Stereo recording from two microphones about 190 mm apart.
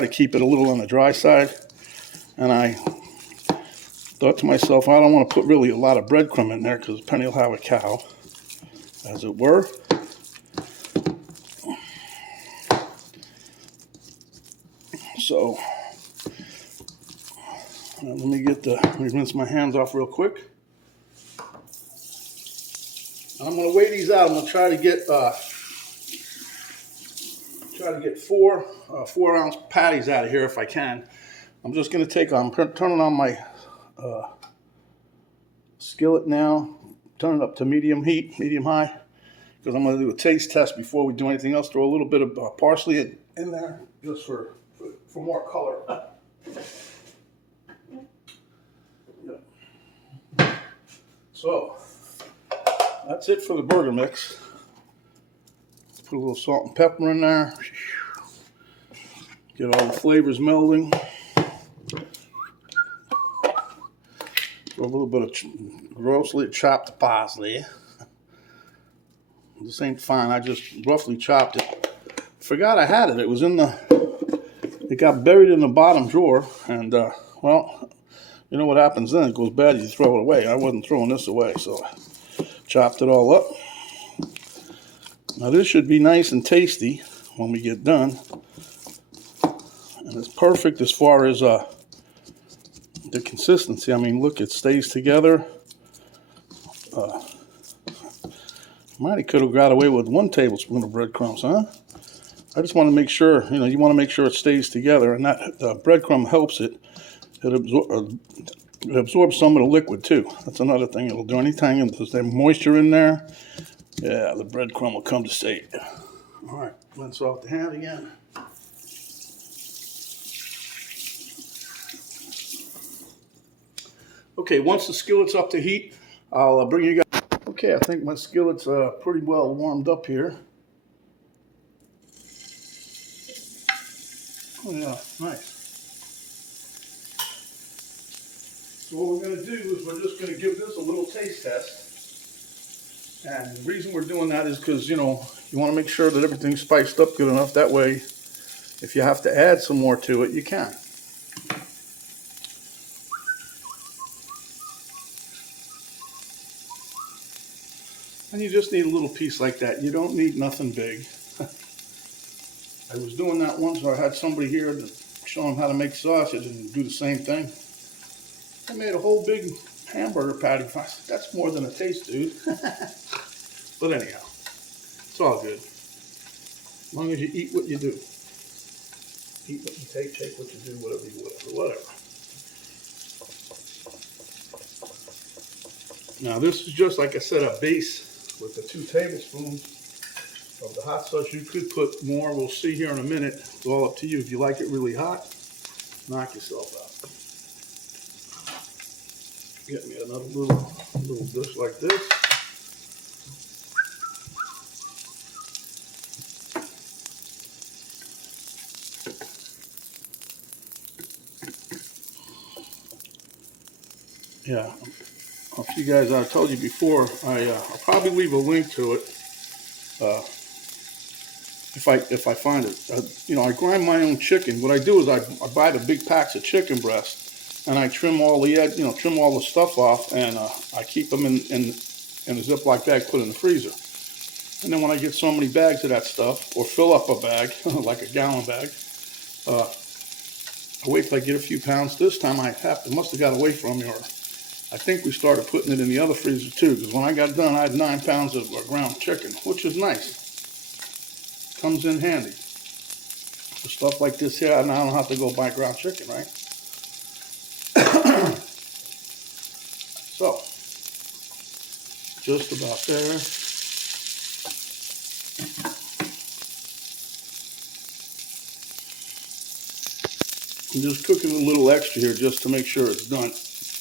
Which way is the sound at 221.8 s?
55° right (ahead or behind).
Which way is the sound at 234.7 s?
50° right (ahead or behind).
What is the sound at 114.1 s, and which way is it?
Speech, 40° right (ahead or behind).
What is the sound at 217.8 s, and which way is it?
Stir, 55° right (ahead or behind).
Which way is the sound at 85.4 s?
45° right (ahead or behind).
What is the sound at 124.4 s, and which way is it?
Speech, 60° right (ahead or behind).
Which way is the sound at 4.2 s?
50° right (ahead or behind).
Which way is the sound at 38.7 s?
30° right (ahead or behind).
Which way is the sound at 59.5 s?
50° right (ahead or behind).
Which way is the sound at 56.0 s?
55° right (ahead or behind).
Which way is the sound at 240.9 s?
60° right (ahead or behind).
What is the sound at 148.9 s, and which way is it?
Speech, 40° right (ahead or behind).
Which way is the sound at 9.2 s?
45° right (ahead or behind).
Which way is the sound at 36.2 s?
15° left (ahead or behind).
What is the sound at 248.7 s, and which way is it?
Speech, 55° right (ahead or behind).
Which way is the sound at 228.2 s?
50° right (ahead or behind).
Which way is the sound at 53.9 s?
45° right (ahead or behind).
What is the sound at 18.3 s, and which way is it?
Speech, 50° right (ahead or behind).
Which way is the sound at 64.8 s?
55° right (ahead or behind).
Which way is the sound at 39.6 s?
50° right (ahead or behind).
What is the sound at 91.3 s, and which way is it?
Speech, 40° right (ahead or behind).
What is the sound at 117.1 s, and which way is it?
Speech, 55° right (ahead or behind).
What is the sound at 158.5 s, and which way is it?
Speech, 55° right (ahead or behind).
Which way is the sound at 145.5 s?
45° right (ahead or behind).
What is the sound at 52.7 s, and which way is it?
Speech, 25° right (ahead or behind).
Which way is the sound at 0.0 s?
45° right (ahead or behind).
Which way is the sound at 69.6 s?
50° right (ahead or behind).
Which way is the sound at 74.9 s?
40° right (ahead or behind).